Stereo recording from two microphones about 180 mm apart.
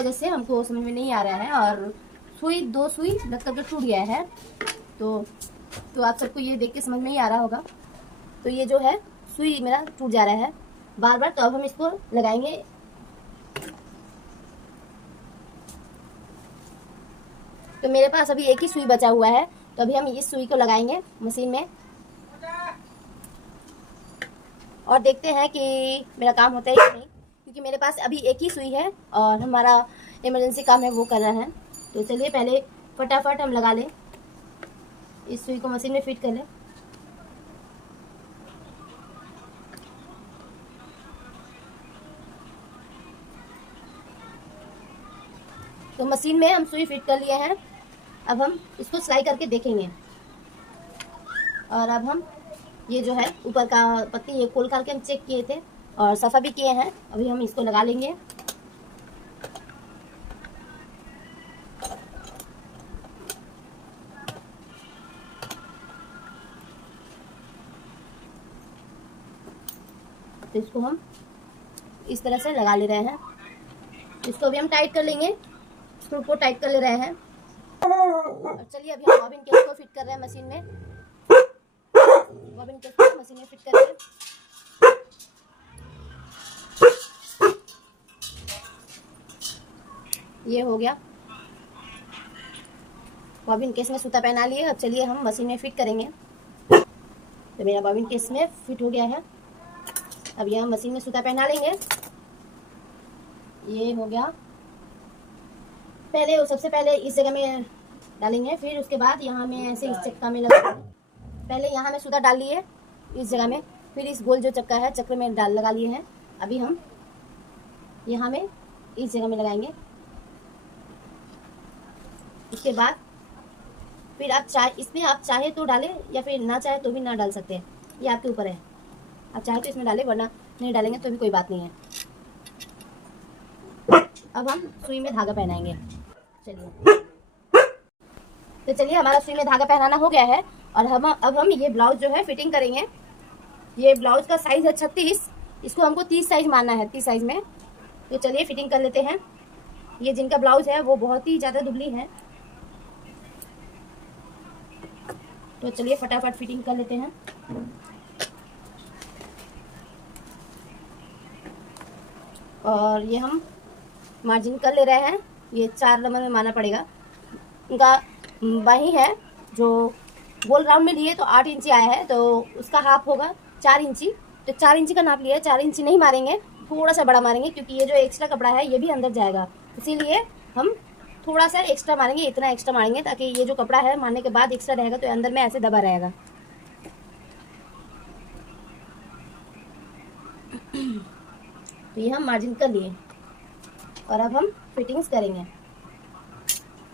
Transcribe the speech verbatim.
वजह से हमको समझ में नहीं आ रहा है और सुई दो सुई लगता तो टूट गया है। तो तो आप सबको ये देख के समझ में ही आ रहा होगा। तो ये जो है सुई मेरा टूट जा रहा है बार बार। तो अब हम इसको लगाएंगे। तो मेरे पास अभी एक ही सुई बचा हुआ है, तो अभी हम इस सुई को लगाएंगे मशीन में और देखते हैं कि मेरा काम होता है या नहीं, क्योंकि मेरे पास अभी एक ही सुई है और हमारा इमरजेंसी काम है वो कर रहा है। तो चलिए पहले फटाफट हम लगा लें, इस सुई को मशीन में फिट कर लें। तो मशीन में हम सुई फिट कर लिए हैं। अब हम इसको सिलाई करके देखेंगे। और अब हम ये जो है ऊपर का पत्ती ये खोल खाल के हम चेक किए थे और सफ़ा भी किए हैं। अभी हम इसको लगा लेंगे। तो इसको हम इस तरह से लगा ले रहे हैं। इसको अभी हम टाइट कर लेंगे, स्क्रू को टाइट कर ले रहे हैं। और चलिए अभी हम बॉबिन केस को फिट कर रहे हैं मशीन में। बॉबिन केस को मशीन में फिट कर रहे हैं। ये हो गया, बॉबिन केस में सूता पहना लिए। अब चलिए हम मशीन में फिट करेंगे। तो मेरा बॉबिन केस में फिट हो गया है। अब ये हम मशीन में सूता पहना लेंगे। ये हो गया। पहले सबसे पहले इस जगह में डालेंगे, फिर उसके बाद यहाँ में ऐसे इस चक्का में लगा। पहले यहाँ में सूता डाल लिए इस जगह में, फिर इस गोल जो चक्का है चक्र में डाल लगा लिए हैं। अभी हम यहाँ में इस जगह में लगाएंगे। उसके बाद फिर आप चाहे इसमें आप चाहे तो डालें या फिर ना चाहे तो भी ना डाल सकते हैं, ये आपके ऊपर है। आप चाहे तो इसमें डालें, वरना नहीं डालेंगे तो भी कोई बात नहीं है। अब हम सुई में धागा पहनाएंगे। चलिए तो चलिए हमारा सुई में धागा पहनाना हो गया है और हम अब हम ये ब्लाउज जो है फिटिंग करेंगे। ये ब्लाउज का साइज है छत्तीस, इसको हमको तीस साइज मानना है, तीस साइज में। तो चलिए फिटिंग कर लेते हैं। ये जिनका ब्लाउज है वो बहुत ही ज़्यादा दुबली है, तो चलिए फटाफट फिटिंग कर लेते हैं। और ये हम मार्जिन कर ले रहे हैं। ये चार नंबर में माना पड़ेगा। उनका बाही है जो गोल राउंड में लिए तो आठ इंची आया है, तो उसका हाफ होगा चार इंची। तो चार इंची का नाप लिया है। चार इंची नहीं मारेंगे, थोड़ा सा बड़ा मारेंगे, क्योंकि ये जो एक्स्ट्रा कपड़ा है ये भी अंदर जाएगा, इसीलिए हम थोड़ा सा एक्स्ट्रा मारेंगे। इतना एक्स्ट्रा मारेंगे ताकि ये जो कपड़ा है मारने के बाद एक्स्ट्रा रहेगा तो अंदर में ऐसे दबा रहेगा। तो ये हम मार्जिन कर लिए और अब हम फिटिंग्स करेंगे।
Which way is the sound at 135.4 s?
30° left (ahead or behind).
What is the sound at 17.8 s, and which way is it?
A child's voice, 45° left (ahead or behind).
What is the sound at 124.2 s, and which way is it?
A woman's voice, 35° left (ahead or behind).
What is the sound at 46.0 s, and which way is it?
A woman's voice, 35° left (ahead or behind).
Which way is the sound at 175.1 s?
30° left (ahead or behind).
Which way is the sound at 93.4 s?
40° left (ahead or behind).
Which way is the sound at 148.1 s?
40° left (ahead or behind).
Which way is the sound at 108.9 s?
35° left (ahead or behind).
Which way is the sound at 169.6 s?
25° left (ahead or behind).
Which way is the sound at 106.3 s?
35° left (ahead or behind).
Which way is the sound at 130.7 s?
30° left (ahead or behind).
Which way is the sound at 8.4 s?
35° left (ahead or behind).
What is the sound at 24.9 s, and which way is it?
A woman's voice, 40° left (ahead or behind).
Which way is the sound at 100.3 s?
40° left (ahead or behind).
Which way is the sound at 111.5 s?
35° left (ahead or behind).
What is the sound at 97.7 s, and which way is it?
Speech, 40° left (ahead or behind).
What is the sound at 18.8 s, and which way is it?
A woman's voice, 30° left (ahead or behind).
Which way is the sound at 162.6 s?
40° left (ahead or behind).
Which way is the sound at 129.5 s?
35° left (ahead or behind).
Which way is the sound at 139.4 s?
25° left (ahead or behind).